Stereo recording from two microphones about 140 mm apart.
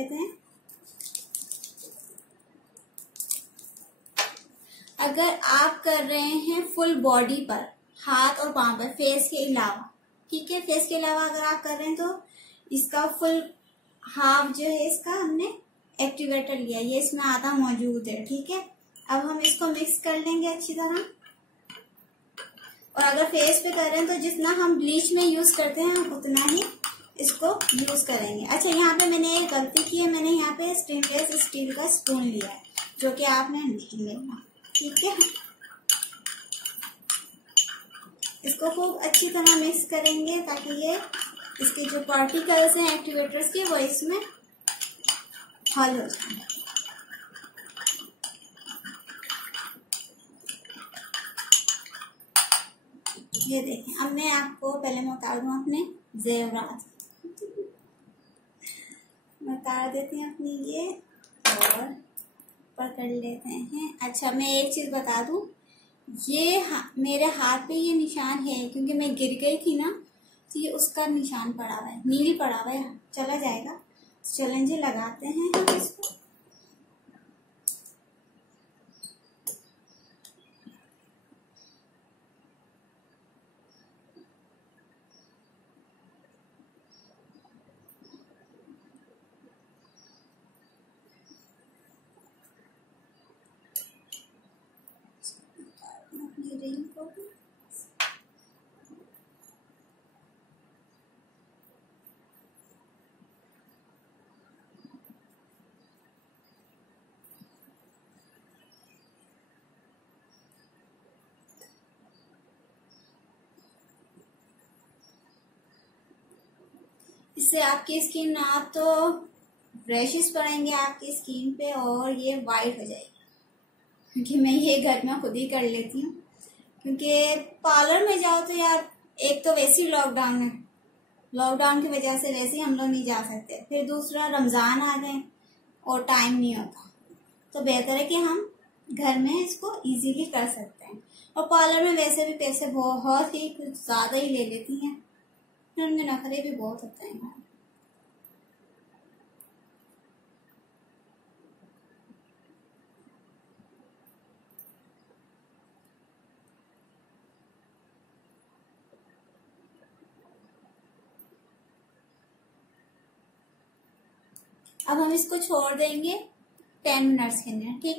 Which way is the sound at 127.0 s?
35° left (ahead or behind).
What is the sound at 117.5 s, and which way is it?
Child singing, 35° left (ahead or behind).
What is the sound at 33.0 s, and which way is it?
A woman's voice, 35° left (ahead or behind).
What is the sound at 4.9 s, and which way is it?
A woman's voice, 40° left (ahead or behind).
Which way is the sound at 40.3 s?
30° left (ahead or behind).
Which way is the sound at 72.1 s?
40° left (ahead or behind).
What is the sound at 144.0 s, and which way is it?
A woman's voice, 35° left (ahead or behind).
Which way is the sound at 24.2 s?
35° left (ahead or behind).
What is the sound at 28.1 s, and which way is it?
A woman's voice, 35° left (ahead or behind).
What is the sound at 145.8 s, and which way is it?
A woman's voice, 35° left (ahead or behind).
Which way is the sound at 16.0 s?
35° left (ahead or behind).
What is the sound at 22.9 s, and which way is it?
Speech, 30° left (ahead or behind).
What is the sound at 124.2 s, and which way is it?
A woman's voice, 35° left (ahead or behind).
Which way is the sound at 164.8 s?
40° left (ahead or behind).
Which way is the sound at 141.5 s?
35° left (ahead or behind).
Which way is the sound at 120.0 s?
35° left (ahead or behind).